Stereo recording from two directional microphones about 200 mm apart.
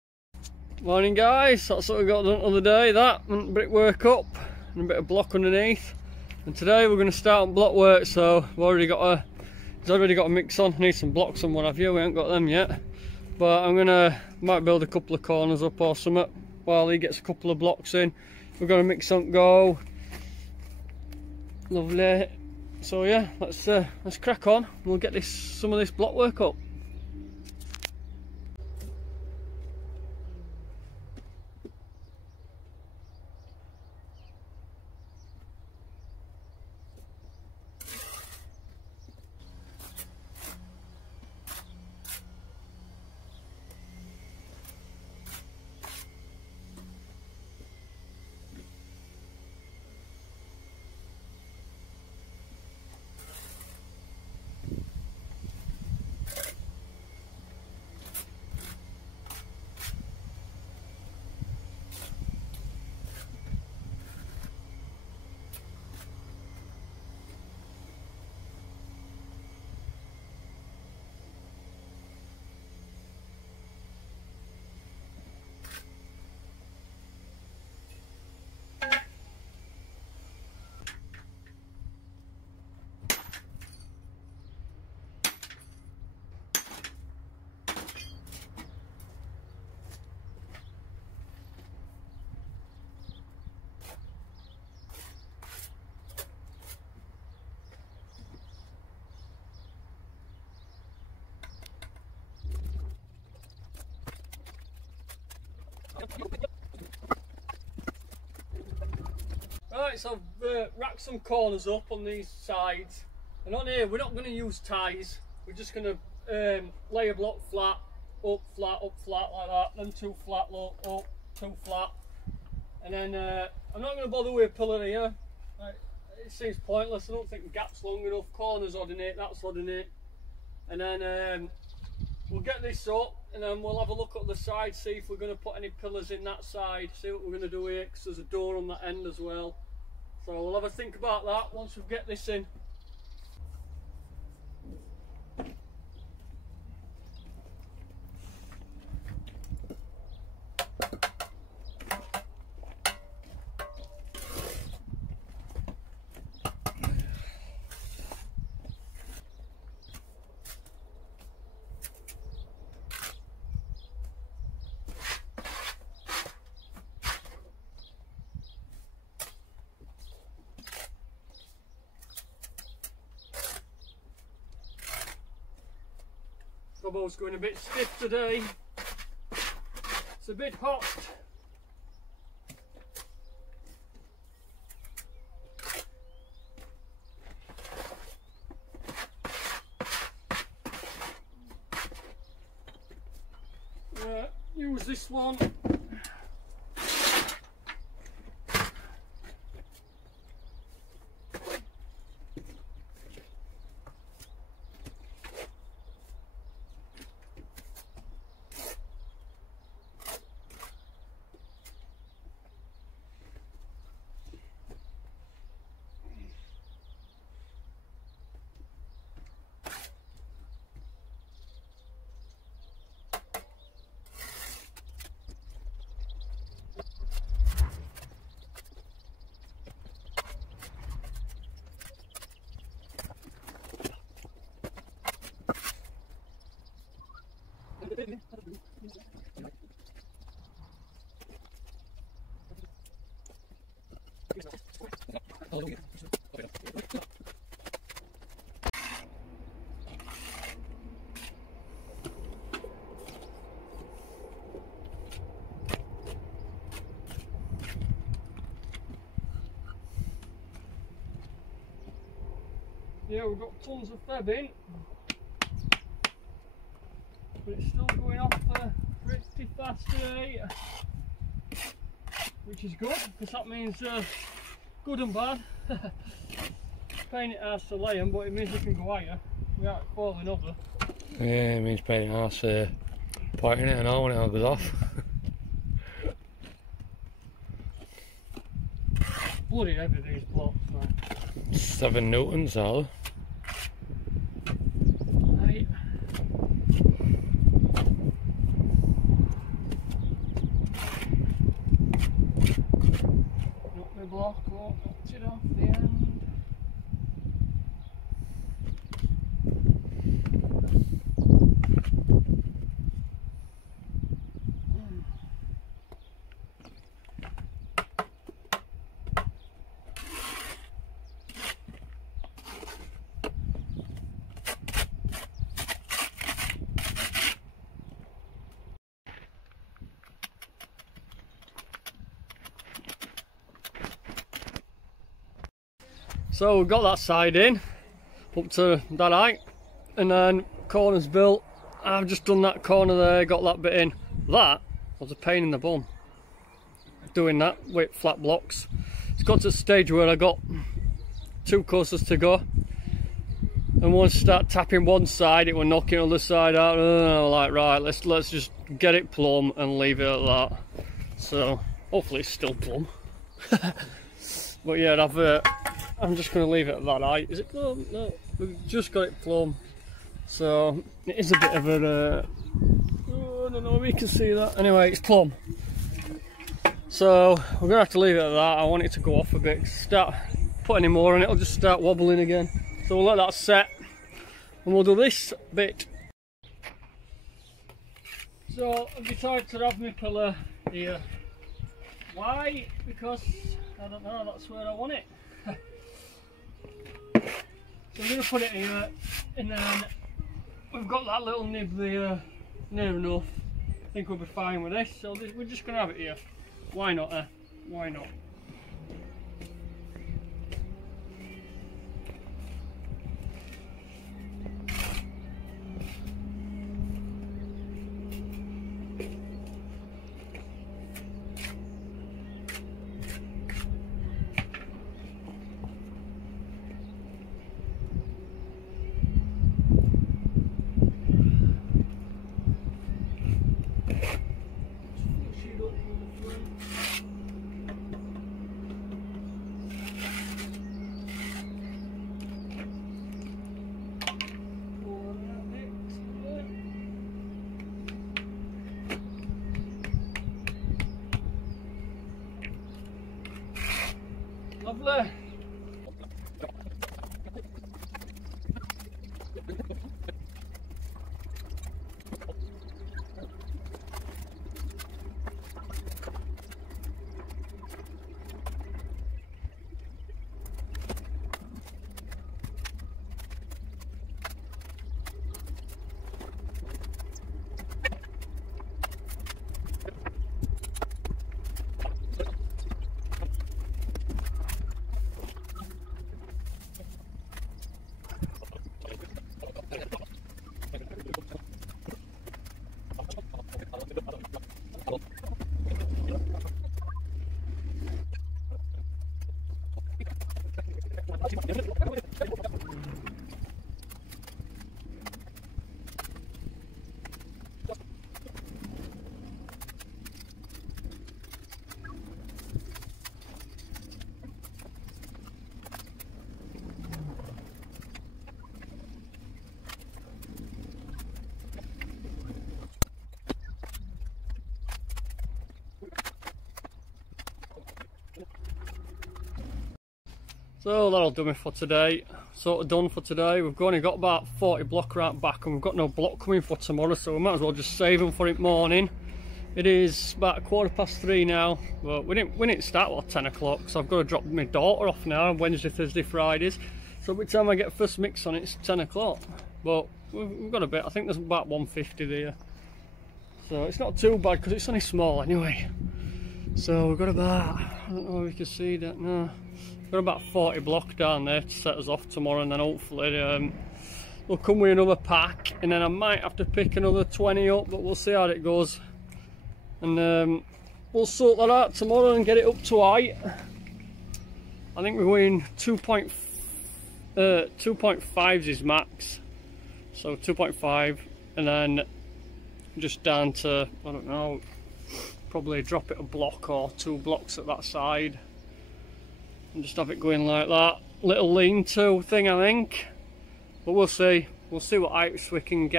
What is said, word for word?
Morning guys, that's what we got done the other day, that and brickwork up and a bit of block underneath. And today we're going to start on block work, so we've already got a he's already got a mix on, need some blocks and what have you, we haven't got them yet. But I'm gonna might build a couple of corners up or something while he gets a couple of blocks in. We're gonna mix on go. Lovely. So yeah, let's uh, let's crack on. We'll get this some of this block work up. Right, so I've uh, racked some corners up on these sides, and on here we're not going to use ties, we're just going to um, lay a block flat, up, flat, up, flat like that, then two flat, low, up, two flat, and then uh, I'm not going to bother with a pillar here, like, it seems pointless, I don't think the gap's long enough, corners ordinate, that's ordinate, and then um, we'll get this up and then we'll have a look at the side, see if we're going to put any pillars in that side, see what we're going to do here, because there's a door on that end as well. So we'll have a think about that once we get this in. Cobble's going a bit stiff today. It's a bit hot. Uh, use this one. Yeah, we've got tons of feb in, but it's still going off uh, pretty fast today, which is good because that means uh, good and bad. Pain it arse to lay them, but it means they can go higher without falling over. Yeah, it means pain it arse uh, pointing it and all when it all goes off. Bloody heavy these blocks, man. Seven newtons, all. Right. Knock my block up, knocked it off the end. So we've got that side in, up to that height, and then corners built. I've just done that corner there, got that bit in. That was a pain in the bum, doing that with flat blocks. It's got to a stage where I got two courses to go, and once I start tapping one side, it was knocking the other side out. And I'm like, right, let's let's just get it plumb and leave it at that. So hopefully it's still plumb. But yeah, I've. Uh, I'm just going to leave it at that height. Is it plumb? No, we've just got it plumb. So it is a bit of a. Uh, oh, I don't know if you can see that. Anyway, it's plumb. So we're going to have to leave it at that. I want it to go off a bit. Start putting any more on it, it'll just start wobbling again. So we'll let that set, and we'll do this bit. So I've decided to have my pillar here. Why? Because I don't know. That's where I want it. So I'm going to put it here, and then we've got that little nib there near enough. I think we'll be fine with this, so this, we're just going to have it here. Why not, eh? Why not? Lovely. So that'll do me for today. Sort of done for today. We've only got about forty block right back, and we've got no block coming for tomorrow, so we might as well just save them for it morning. It is about a quarter past three now, but we didn't, we didn't start at ten o'clock, so I've got to drop my daughter off now on Wednesday, Thursday, Fridays. So by the time I get first mix on it, it's ten o'clock. But we've got a bit. I think there's about one fifty there. So it's not too bad because it's only small anyway. So we've got about, I don't know if you can see that, no. We've got about forty block down there to set us off tomorrow, and then hopefully um, we'll come with another pack, and then I might have to pick another twenty up, but we'll see how it goes. And um, we'll sort that out tomorrow and get it up to height. I think we're going two point five is max, so two point five, and then just down to, I don't know, probably drop it a block or two blocks at that side. And just have it going like that. Little lean-to thing, I think. But we'll see. We'll see what heights we can get.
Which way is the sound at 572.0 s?
5° right (ahead or behind).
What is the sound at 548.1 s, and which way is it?
A man's voice, 5° left (ahead or behind).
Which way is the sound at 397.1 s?
5° right (ahead or behind).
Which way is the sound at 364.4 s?
15° right (ahead or behind).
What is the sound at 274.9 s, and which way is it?
Speech, 20° left (ahead or behind).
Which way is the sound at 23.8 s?
Centre (ahead or behind).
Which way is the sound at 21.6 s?
5° left (ahead or behind).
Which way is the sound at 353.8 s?
5° left (ahead or behind).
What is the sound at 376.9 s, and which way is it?
Speech, centre (ahead or behind).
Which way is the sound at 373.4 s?
10° right (ahead or behind).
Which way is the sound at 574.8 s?
5° left (ahead or behind).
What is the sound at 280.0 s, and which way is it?
Speech, 15° left (ahead or behind).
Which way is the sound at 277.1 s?
20° left (ahead or behind).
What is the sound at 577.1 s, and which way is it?
Speech, 10° left (ahead or behind).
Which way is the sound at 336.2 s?
5° left (ahead or behind).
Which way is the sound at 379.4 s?
15° left (ahead or behind).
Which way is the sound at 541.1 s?
5° left (ahead or behind).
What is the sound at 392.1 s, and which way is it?
Speech, 20° left (ahead or behind).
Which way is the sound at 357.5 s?
5° left (ahead or behind).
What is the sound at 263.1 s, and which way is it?
Speech, 15° left (ahead or behind).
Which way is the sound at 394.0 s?
15° left (ahead or behind).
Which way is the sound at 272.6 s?
15° left (ahead or behind).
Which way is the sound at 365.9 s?
5° left (ahead or behind).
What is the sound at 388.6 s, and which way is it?
A man's voice, 15° left (ahead or behind).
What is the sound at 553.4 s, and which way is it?
Speech, 10° left (ahead or behind).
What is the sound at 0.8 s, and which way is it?
Speech, 5° left (ahead or behind).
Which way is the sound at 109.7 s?
5° right (ahead or behind).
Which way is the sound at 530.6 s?
5° left (ahead or behind).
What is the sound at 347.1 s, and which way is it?
Speech, 5° left (ahead or behind).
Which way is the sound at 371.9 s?
10° left (ahead or behind).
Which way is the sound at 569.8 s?
Centre (ahead or behind).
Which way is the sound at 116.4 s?
45° right (ahead or behind).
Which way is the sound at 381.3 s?
5° left (ahead or behind).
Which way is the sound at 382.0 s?
20° left (ahead or behind).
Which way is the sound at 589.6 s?
5° left (ahead or behind).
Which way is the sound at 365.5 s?
15° right (ahead or behind).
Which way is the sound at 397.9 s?
20° left (ahead or behind).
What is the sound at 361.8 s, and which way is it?
Speech, centre (ahead or behind).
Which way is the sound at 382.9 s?
Centre (ahead or behind).